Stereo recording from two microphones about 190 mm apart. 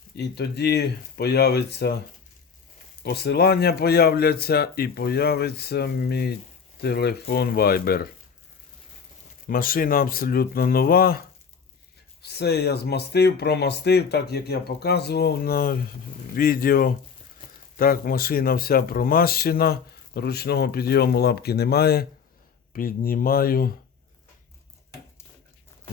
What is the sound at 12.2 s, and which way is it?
Speech, 60° left (ahead or behind).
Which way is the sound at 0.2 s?
60° left (ahead or behind).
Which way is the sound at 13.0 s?
60° left (ahead or behind).